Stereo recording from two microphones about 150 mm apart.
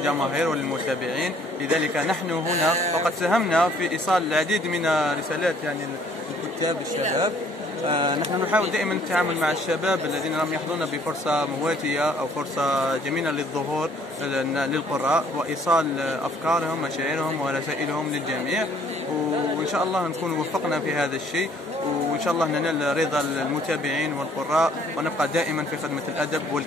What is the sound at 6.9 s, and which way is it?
A man's voice, 50° right (ahead or behind).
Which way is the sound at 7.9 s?
30° right (ahead or behind).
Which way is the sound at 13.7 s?
Centre (ahead or behind).